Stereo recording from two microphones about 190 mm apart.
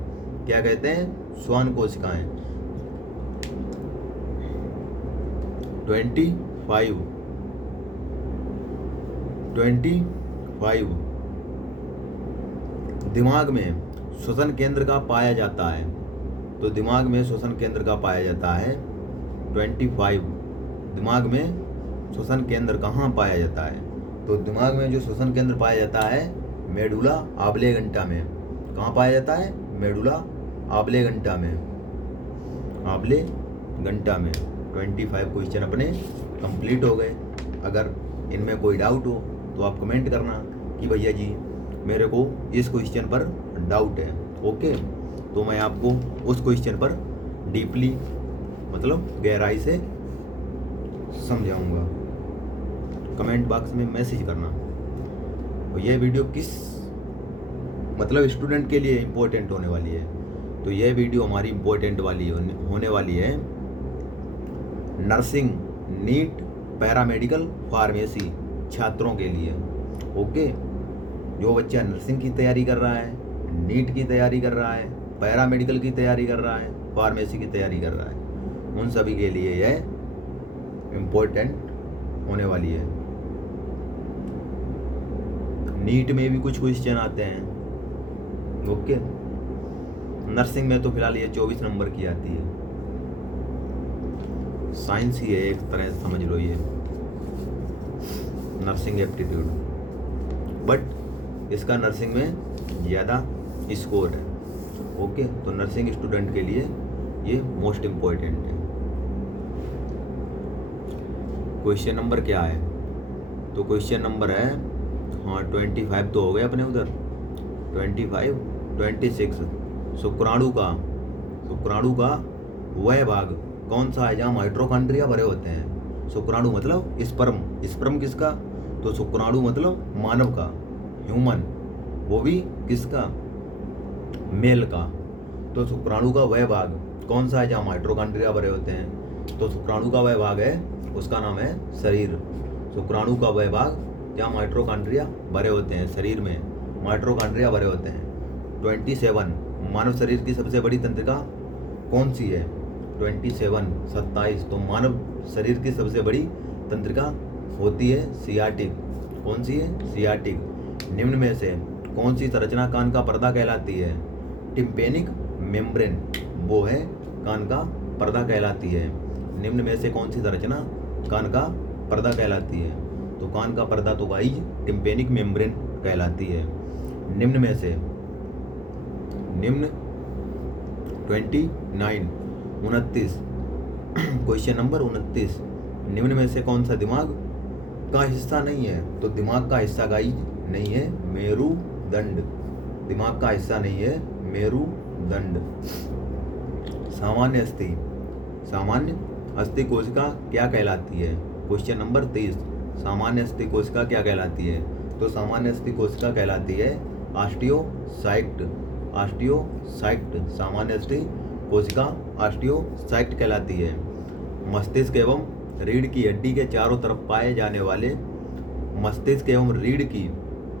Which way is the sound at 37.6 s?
40° right (ahead or behind).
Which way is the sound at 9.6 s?
40° right (ahead or behind).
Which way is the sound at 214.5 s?
40° right (ahead or behind).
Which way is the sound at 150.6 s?
40° right (ahead or behind).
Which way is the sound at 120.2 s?
40° right (ahead or behind).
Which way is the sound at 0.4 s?
45° right (ahead or behind).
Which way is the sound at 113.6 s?
35° right (ahead or behind).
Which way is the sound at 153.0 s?
50° right (ahead or behind).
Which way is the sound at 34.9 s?
45° right (ahead or behind).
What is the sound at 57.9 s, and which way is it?
Speech, 25° right (ahead or behind).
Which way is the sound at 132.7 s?
35° right (ahead or behind).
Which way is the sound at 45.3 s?
35° right (ahead or behind).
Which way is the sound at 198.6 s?
40° right (ahead or behind).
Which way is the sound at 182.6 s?
40° right (ahead or behind).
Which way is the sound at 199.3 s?
40° right (ahead or behind).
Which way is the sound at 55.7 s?
40° right (ahead or behind).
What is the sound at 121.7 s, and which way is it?
A man's voice, 40° right (ahead or behind).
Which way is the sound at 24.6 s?
45° right (ahead or behind).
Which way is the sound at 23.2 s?
35° right (ahead or behind).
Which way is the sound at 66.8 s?
40° right (ahead or behind).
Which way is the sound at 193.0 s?
45° right (ahead or behind).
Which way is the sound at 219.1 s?
40° right (ahead or behind).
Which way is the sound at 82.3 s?
45° right (ahead or behind).